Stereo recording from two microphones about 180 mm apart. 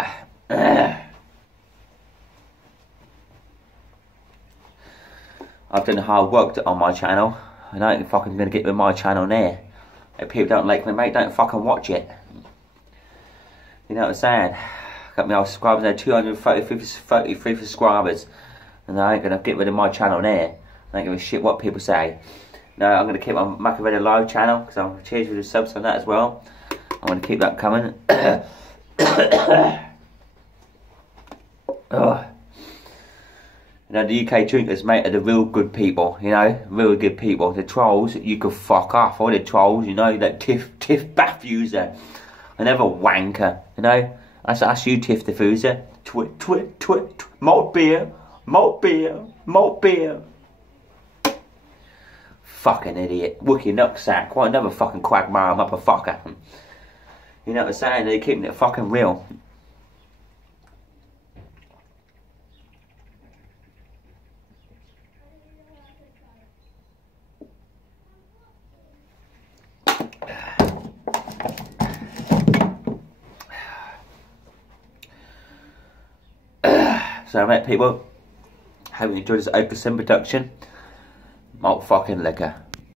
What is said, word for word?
I've done hard work on my channel. I don't fucking gonna get with my channel now. If people don't like me, mate, don't fucking watch it. You know what I'm saying? Got me old subscribers there, two hundred thirty-three subscribers. And I ain't gonna get rid of my channel now. I don't give a shit what people say. No, I'm gonna keep my Machiavelli Live channel, because I'm cheers for the subs on that as well. I'm gonna keep that coming. Oh. You know, the U K drinkers, mate, are the real good people, you know, real good people. The trolls, you could fuck off. All the trolls, you know, that Tiff, Tiff Diffuser, another wanker, you know. That's, that's you, Tiff Diffuser. Twit, twit, twit, twit, malt beer, malt beer, malt beer. Fucking idiot. Wookie Nucksack. What another fucking quagmire motherfucker. You know what I'm saying? They're keeping it fucking real. So, mate, people, hope you enjoyed this Oakerson production. Malt fucking liquor.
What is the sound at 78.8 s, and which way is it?
Speech, 15° left (ahead or behind).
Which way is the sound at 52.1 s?
Centre (ahead or behind).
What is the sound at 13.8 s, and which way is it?
Speech, 5° left (ahead or behind).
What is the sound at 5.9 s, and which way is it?
Speech, 5° right (ahead or behind).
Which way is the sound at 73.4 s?
10° left (ahead or behind).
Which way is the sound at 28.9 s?
10° right (ahead or behind).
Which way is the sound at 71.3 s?
50° left (ahead or behind).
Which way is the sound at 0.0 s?
Centre (ahead or behind).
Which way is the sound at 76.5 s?
5° left (ahead or behind).